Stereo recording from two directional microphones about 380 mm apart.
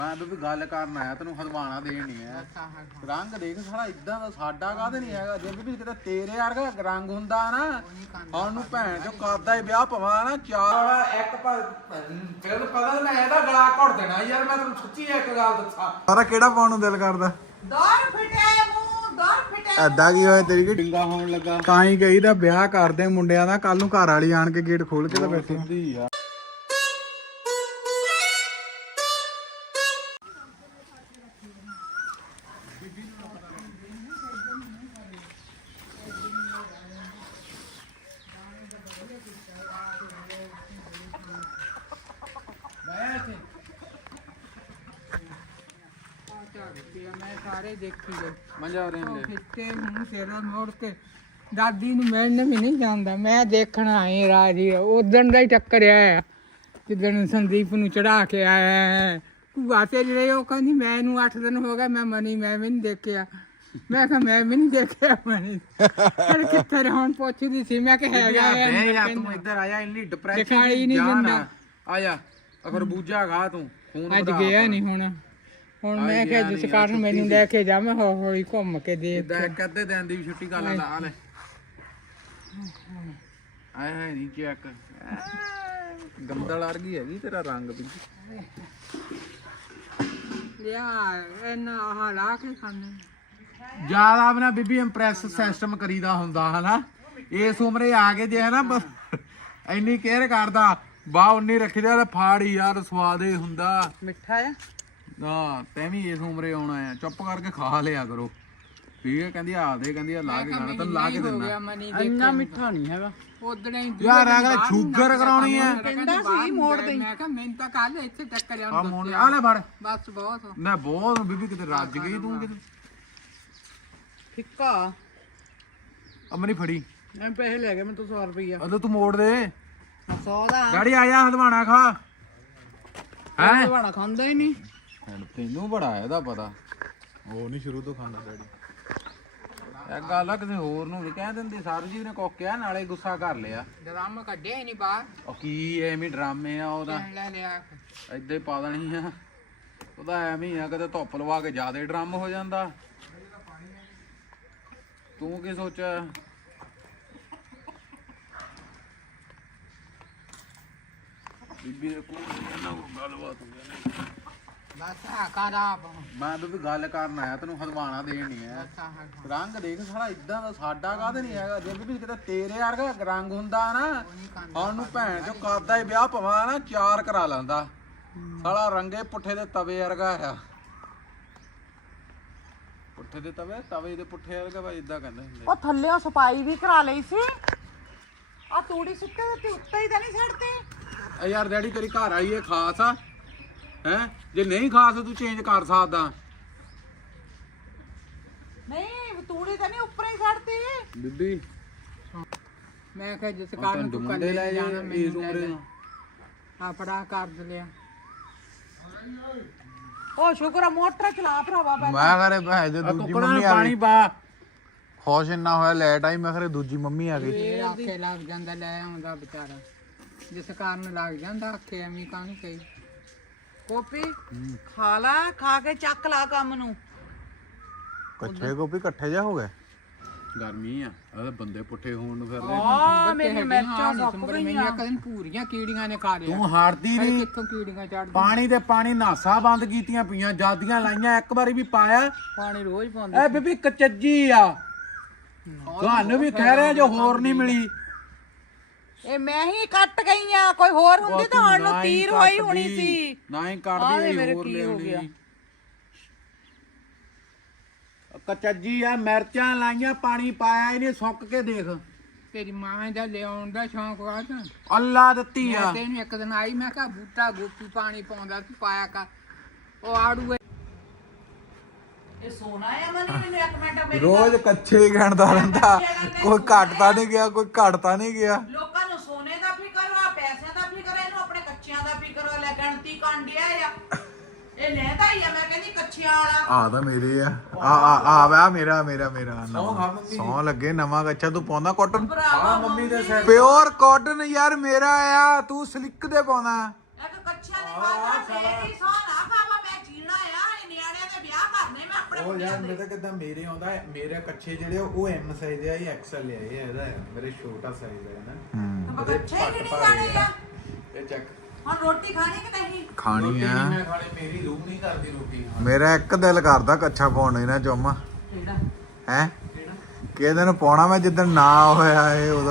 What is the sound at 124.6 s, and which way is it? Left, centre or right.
Speech, left.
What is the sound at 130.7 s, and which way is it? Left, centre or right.
Speech, centre.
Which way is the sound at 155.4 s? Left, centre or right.
Centre.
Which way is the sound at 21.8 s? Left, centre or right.
Centre.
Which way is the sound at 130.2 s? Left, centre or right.
Left.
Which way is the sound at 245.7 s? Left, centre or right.
Centre.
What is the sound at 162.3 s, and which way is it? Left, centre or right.
Speech, centre.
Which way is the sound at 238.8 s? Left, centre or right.
Centre.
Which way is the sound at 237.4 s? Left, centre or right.
Centre.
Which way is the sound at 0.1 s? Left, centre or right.
Centre.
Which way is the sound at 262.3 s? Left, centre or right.
Centre.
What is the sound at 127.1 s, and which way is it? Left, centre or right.
Speech, left.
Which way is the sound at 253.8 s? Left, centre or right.
Centre.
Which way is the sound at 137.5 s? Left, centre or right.
Centre.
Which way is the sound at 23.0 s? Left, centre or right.
Centre.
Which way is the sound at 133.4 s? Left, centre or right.
Centre.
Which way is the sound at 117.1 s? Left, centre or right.
Centre.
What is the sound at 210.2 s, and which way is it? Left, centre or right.
Speech, left.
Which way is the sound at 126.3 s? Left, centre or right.
Left.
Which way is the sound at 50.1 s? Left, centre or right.
Centre.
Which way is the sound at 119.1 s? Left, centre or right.
Centre.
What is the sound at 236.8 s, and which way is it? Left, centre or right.
A woman's voice, centre.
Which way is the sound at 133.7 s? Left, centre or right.
Centre.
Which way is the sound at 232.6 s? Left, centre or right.
Centre.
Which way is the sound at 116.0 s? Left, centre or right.
Centre.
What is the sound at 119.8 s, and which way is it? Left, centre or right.
A woman's voice, centre.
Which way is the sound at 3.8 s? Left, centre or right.
Centre.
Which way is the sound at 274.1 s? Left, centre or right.
Centre.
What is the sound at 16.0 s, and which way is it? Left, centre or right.
A man's voice, centre.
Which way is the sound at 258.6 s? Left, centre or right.
Centre.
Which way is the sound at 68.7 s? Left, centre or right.
Centre.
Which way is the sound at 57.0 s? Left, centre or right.
Centre.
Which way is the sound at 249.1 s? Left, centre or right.
Centre.